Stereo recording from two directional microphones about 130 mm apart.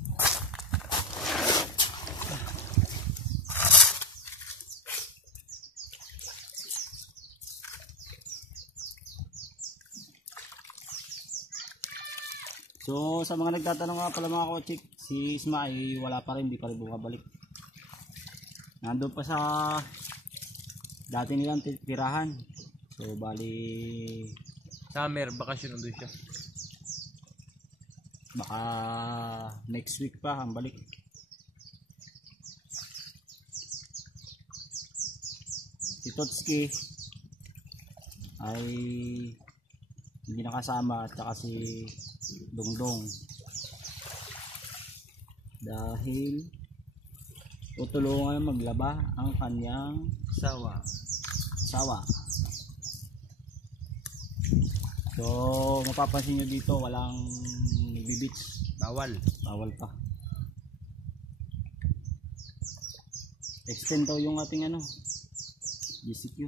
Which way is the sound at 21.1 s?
25° left (ahead or behind).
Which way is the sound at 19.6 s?
20° left (ahead or behind).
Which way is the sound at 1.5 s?
30° left (ahead or behind).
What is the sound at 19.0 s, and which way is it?
Speech, 25° left (ahead or behind).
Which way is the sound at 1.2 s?
Centre (ahead or behind).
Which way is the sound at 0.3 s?
5° right (ahead or behind).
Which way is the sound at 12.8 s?
25° left (ahead or behind).